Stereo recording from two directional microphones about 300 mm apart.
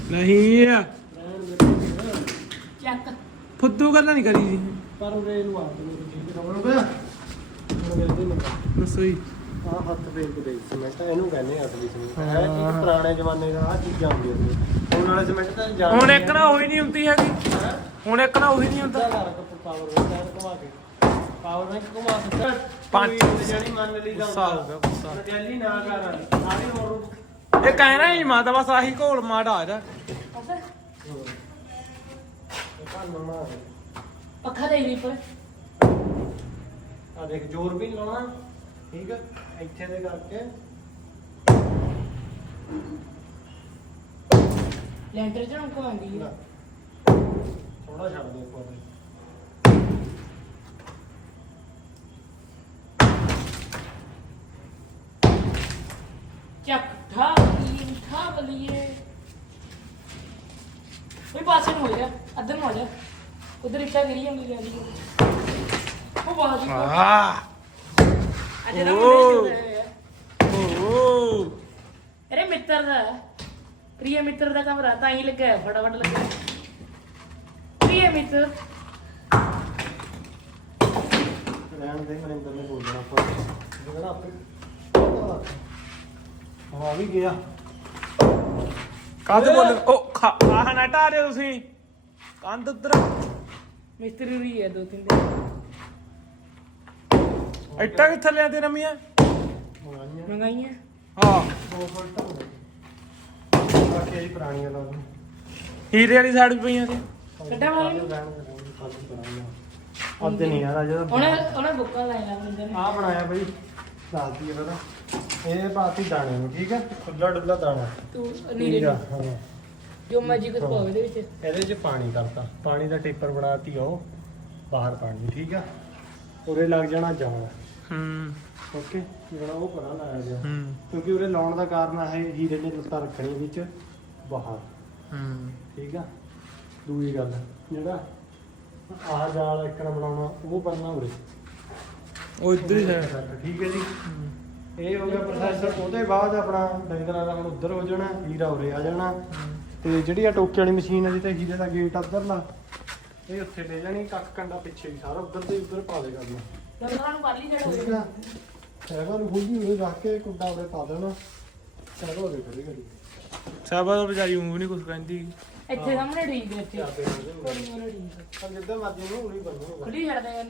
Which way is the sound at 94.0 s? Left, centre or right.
Right.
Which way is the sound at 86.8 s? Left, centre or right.
Centre.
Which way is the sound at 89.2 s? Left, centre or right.
Centre.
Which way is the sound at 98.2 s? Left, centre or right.
Centre.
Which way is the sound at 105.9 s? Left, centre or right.
Centre.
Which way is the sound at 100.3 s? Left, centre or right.
Right.